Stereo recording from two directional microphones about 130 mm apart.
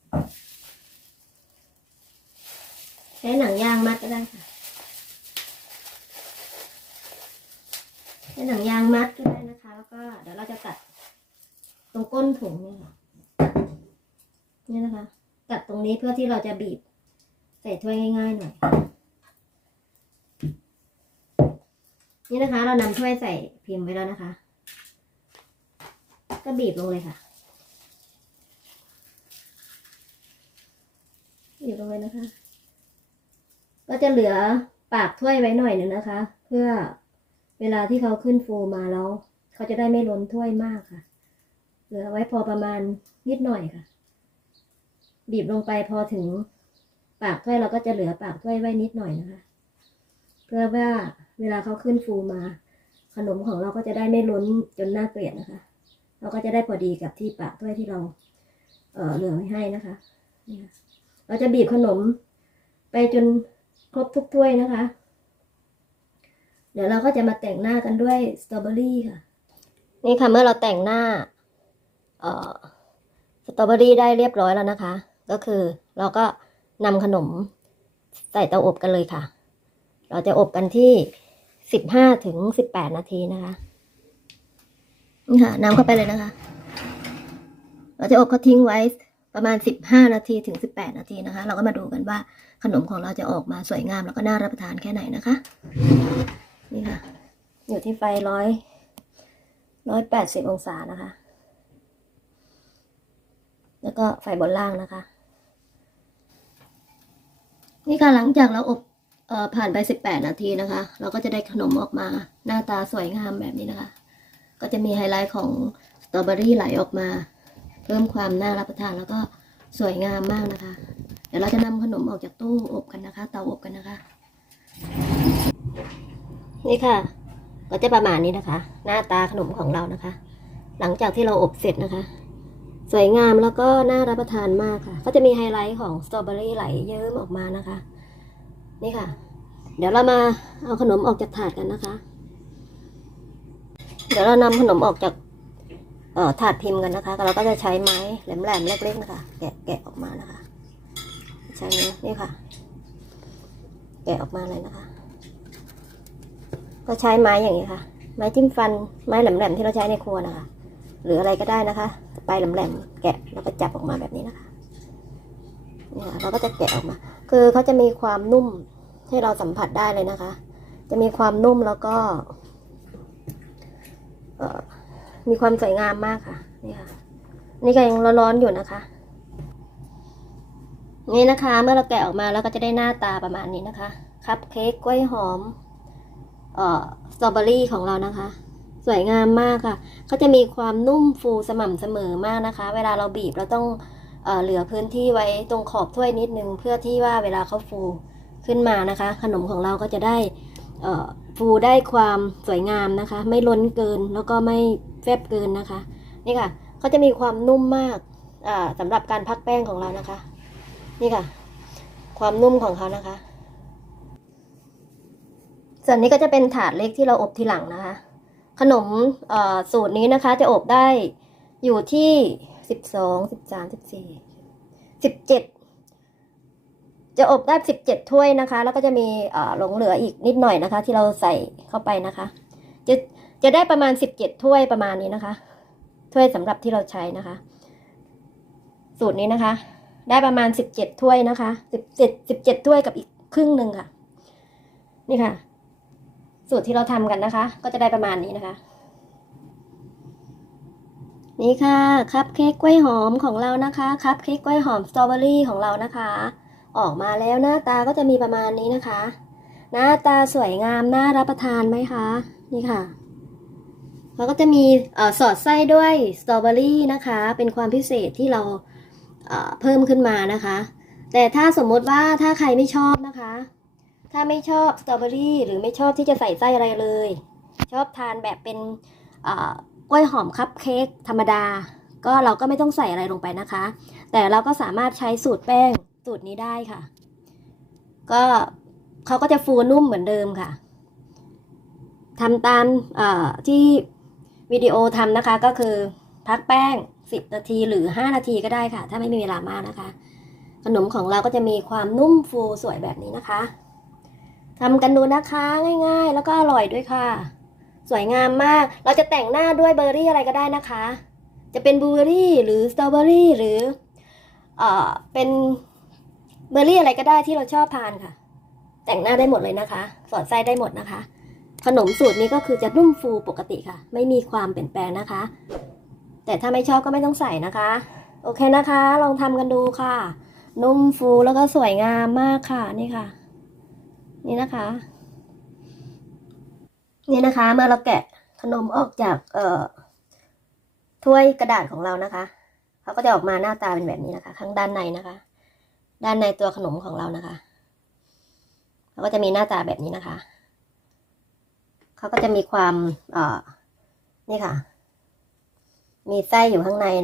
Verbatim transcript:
ใช้หนังยางมัดก็ได้ค่ะใช้หนังยางมัดก็ได้นะคะแล้วก็เดี๋ยวเราจะตัดตรงก้นถุงนี่ค่ะนี่นะคะตัดตรงนี้เพื่อที่เราจะบีบใส่ถ้วยง่ายๆหน่อยนี่นะคะเรานำถ้วยใส่พิมพ์ไว้แล้วนะคะก็บีบลงเลยค่ะบีบลงเลยนะคะก็จะเหลือปากถ้วยไว้หน่อยหนึ่งนะคะเพื่อเวลาที่เขาขึ้นฟูมาแล้วเขาจะได้ไม่ล้นถ้วยมากค่ะเหลือไว้พอประมาณนิดหน่อยค่ะบีบลงไปพอถึงปากถ้วยเราก็จะเหลือปากถ้วยไว้นิดหน่อยนะคะเพื่อว่าเวลาเขาขึ้นฟูมาขนมของเราก็จะได้ไม่ล้นจนน่าเกลียดนะคะเราก็จะได้พอดีกับที่ปากถ้วยที่เราเอ่อเหลือไว้ให้นะคะเราจะบีบขนมไปจนครบทุกถ้วยนะคะเดี๋ยวเราก็จะมาแต่งหน้ากันด้วยสตรอเบอรี่ค่ะนี่ค่ะเมื่อเราแต่งหน้าเอ่อสตรอเบอรี่ได้เรียบร้อยแล้วนะคะก็คือเราก็นำขนมใส่เตาอบกันเลยค่ะเราจะอบกันที่สิบห้าถึงสิบแปดนาทีนะคะนี่ค่ะนำเข้าไปเลยนะคะเราจะอบเขาทิ้งไว้ประมาณสิบห้านาทีถึงสิบแปดนาทีนะคะเราก็มาดูกันว่าขนมของเราจะออกมาสวยงามแล้วก็น่ารับประทานแค่ไหนนะคะนี่ค่ะอยู่ที่ไฟร้อยร้อยแปดสิบองศานะคะแล้วก็ไฟบนล่างนะคะนี่ค่ะหลังจากเราอบเอ่อผ่านไปสิบแปดนาทีนะคะเราก็จะได้ขนมออกมาหน้าตาสวยงามแบบนี้นะคะก็จะมีไฮไลท์ของสตรอเบอรี่ไหลออกมาเพิ่มความน่ารับประทานแล้วก็สวยงามมากนะคะเดี๋ยวเราจะนำขนมออกจากตู้อบกันนะคะเตาอบกันนะคะนี่ค่ะก็จะประมาณนี้นะคะหน้าตาขนมของเรานะคะหลังจากที่เราอบเสร็จนะคะสวยงามแล้วก็น่ารับประทานมากค่ะก็จะมีไฮไลท์ของสตรอเบอรี่ไหลเยิ้มออกมานะคะนี่ค่ะเดี๋ยวเรามาเอาขนมออกจากถาดกันนะคะเดี๋ยวเรานำขนมออกจากเอ่อถาดพิมพ์กันนะคะเราก็จะใช้ไม้แหลมๆเล็กๆนะคะแกะแกะออกมานะคะใช้นี้นี่ค่ะแกะออกมาเลยนะคะก็ใช้ไม้อย่างนี้ค่ะไม้จิ้มฟันไม้แหลมๆที่เราใช้ในครัวนะคะหรืออะไรก็ได้นะคะปลายแหลมๆแกะแล้วก็จับออกมาแบบนี้นะคะนี่ค่ะเราก็จะแกะออกมาคือเขาจะมีความนุ่มให้เราสัมผัสได้เลยนะคะจะมีความนุ่มแล้วก็เอ่อมีความสวยงามมากค่ะนี่ค่ะนี่ก็ยังร้อนๆอยู่นะคะนี่นะคะเมื่อเราแกะออกมาแล้วก็จะได้หน้าตาประมาณนี้นะคะคัพเค้กกล้วยหอม เอ่อสตรอเบอรี่ของเรานะคะสวยงามมากค่ะเขาจะมีความนุ่มฟูสม่ำเสมอมากนะคะเวลาเราบีบเราต้องเอ่อเหลือพื้นที่ไว้ตรงขอบถ้วยนิดนึงเพื่อที่ว่าเวลาเขาฟูขึ้นมานะคะขนมของเราก็จะได้เอ่อฟูได้ความสวยงามนะคะไม่ล้นเกินแล้วก็ไม่แฟบเกินนะคะนี่ค่ะเขาจะมีความนุ่มมากอ่าสำหรับการพักแป้งของเรานะคะนี่ค่ะความนุ่มของเขานะคะส่วนนี้ก็จะเป็นถาดเล็กที่เราอบทีหลังนะคะขนมเอ่อสูตรนี้นะคะจะอบได้อยู่ที่สิบสอง สิบสาม สิบสี่ สิบเจ็ดจะอบได้สิบเจ็ดถ้วยนะคะแล้วก็จะมีเอ่อหลงเหลืออีกนิดหน่อยนะคะที่เราใส่เข้าไปนะคะจะจะได้ประมาณสิบเจ็ดถ้วยประมาณนี้นะคะถ้วยสำหรับที่เราใช้นะคะสูตรนี้นะคะได้ประมาณสิบเจ็ดถ้วยนะคะสิบเจ็ด สิบเจ็ดถ้วยกับอีกครึ่งหนึ่งค่ะนี่ค่ะสูตรที่เราทำกันนะคะก็จะได้ประมาณนี้นะคะนี่ค่ะคัพเค้กกล้วยหอมของเรานะคะคัพเค้กกล้วยหอมสตรอเบอรี่ของเรานะคะออกมาแล้วหน้าตาก็จะมีประมาณนี้นะคะหน้าตาสวยงามน่ารับประทานไหมคะนี่ค่ะแล้วก็จะมีเอ่อสอดไส้ด้วยสตรอเบอรี่นะคะเป็นความพิเศษที่เราเอ่อเพิ่มขึ้นมานะคะแต่ถ้าสมมติว่าถ้าใครไม่ชอบนะคะถ้าไม่ชอบสตรอเบอรี่หรือไม่ชอบที่จะใส่ไส้อะไรเลยชอบทานแบบเป็นเอ่อกล้วยหอมคัพเค้กธรรมดาก็เราก็ไม่ต้องใส่อะไรลงไปนะคะแต่เราก็สามารถใช้สูตรแป้งสูตรนี้ได้ค่ะก็เขาก็จะฟูนุ่มเหมือนเดิมค่ะทำตามเอ่อที่วิดีโอทำนะคะก็คือพักแป้งสิบนาทีหรือห้านาทีก็ได้ค่ะถ้าไม่มีเวลามากนะคะขนมของเราก็จะมีความนุ่มฟูสวยแบบนี้นะคะทำกันดูนะคะง่ายๆแล้วก็อร่อยด้วยค่ะสวยงามมากเราจะแต่งหน้าด้วยเบอร์รี่อะไรก็ได้นะคะจะเป็นบลูเบอร์รี่หรือสตรอเบอรี่หรือเอ่อเป็นเบอร์รี่อะไรก็ได้ที่เราชอบทานค่ะแต่งหน้าได้หมดเลยนะคะสอดไส้ได้หมดนะคะขนมสูตรนี้ก็คือจะนุ่มฟูปกติค่ะไม่มีความเปลี่ยนแปลงนะคะแต่ถ้าไม่ชอบก็ไม่ต้องใส่นะคะโอเคนะคะลองทำกันดูค่ะนุ่มฟูแล้วก็สวยงามมากค่ะนี่ค่ะนี่นะคะนี่นะคะเมื่อเราแกะขนมออกจากเอ่อถ้วยกระดาษของเรานะคะเขาก็จะออกมาหน้าตาเป็นแบบนี้นะคะข้างด้านในนะคะด้านในตัวขนมของเรานะคะเขาก็จะมีหน้าตาแบบนี้นะคะเขาก็จะมีความเอ่อนี่ค่ะมีไส้อยู่ข้างใน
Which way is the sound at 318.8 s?
30° left (ahead or behind).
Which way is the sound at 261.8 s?
Centre (ahead or behind).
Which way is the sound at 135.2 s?
Centre (ahead or behind).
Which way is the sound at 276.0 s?
50° left (ahead or behind).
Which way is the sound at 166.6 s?
25° right (ahead or behind).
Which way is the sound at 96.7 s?
10° right (ahead or behind).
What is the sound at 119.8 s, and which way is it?
A woman's voice, 35° left (ahead or behind).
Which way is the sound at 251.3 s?
Centre (ahead or behind).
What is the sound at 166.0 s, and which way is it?
A woman's voice, 25° right (ahead or behind).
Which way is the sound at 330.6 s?
20° right (ahead or behind).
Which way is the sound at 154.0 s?
20° right (ahead or behind).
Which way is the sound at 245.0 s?
10° left (ahead or behind).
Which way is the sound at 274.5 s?
75° left (ahead or behind).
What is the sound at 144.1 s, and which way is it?
Speech, 5° right (ahead or behind).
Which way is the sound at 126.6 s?
Centre (ahead or behind).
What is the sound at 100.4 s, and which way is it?
Speech, 15° right (ahead or behind).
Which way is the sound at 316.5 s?
5° left (ahead or behind).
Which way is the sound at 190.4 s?
5° right (ahead or behind).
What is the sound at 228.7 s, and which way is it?
A woman's voice, 30° right (ahead or behind).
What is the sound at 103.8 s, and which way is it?
Speech, 30° right (ahead or behind).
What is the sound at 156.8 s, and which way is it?
A woman's voice, 20° right (ahead or behind).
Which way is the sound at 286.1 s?
5° left (ahead or behind).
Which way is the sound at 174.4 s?
15° right (ahead or behind).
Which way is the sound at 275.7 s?
25° left (ahead or behind).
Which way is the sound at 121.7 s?
5° left (ahead or behind).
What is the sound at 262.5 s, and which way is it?
A woman's voice, 15° right (ahead or behind).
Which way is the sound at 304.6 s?
25° left (ahead or behind).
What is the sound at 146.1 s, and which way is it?
Speech, 15° right (ahead or behind).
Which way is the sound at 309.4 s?
15° left (ahead or behind).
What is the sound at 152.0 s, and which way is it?
A woman's voice, 20° right (ahead or behind).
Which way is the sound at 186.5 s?
10° left (ahead or behind).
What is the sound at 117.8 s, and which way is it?
Speech, 35° left (ahead or behind).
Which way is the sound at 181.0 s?
10° right (ahead or behind).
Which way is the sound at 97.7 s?
Centre (ahead or behind).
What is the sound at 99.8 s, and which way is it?
A woman's voice, 35° right (ahead or behind).